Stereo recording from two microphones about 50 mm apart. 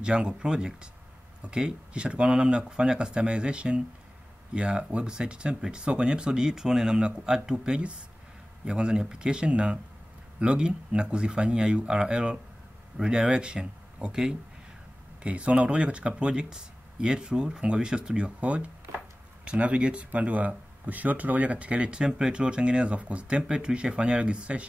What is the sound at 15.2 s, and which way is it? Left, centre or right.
Speech, right.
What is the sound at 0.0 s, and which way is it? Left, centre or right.
Speech, centre.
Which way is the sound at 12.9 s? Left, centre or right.
Centre.